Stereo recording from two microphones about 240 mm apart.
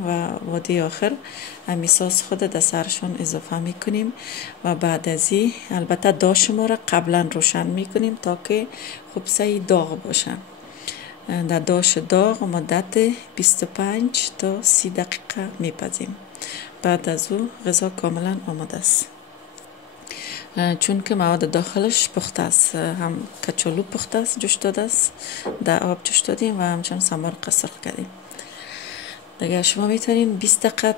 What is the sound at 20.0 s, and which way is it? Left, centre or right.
Speech, left.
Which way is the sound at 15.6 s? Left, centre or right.
Left.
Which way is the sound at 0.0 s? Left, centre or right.
Left.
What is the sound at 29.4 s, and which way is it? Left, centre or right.
Speech, left.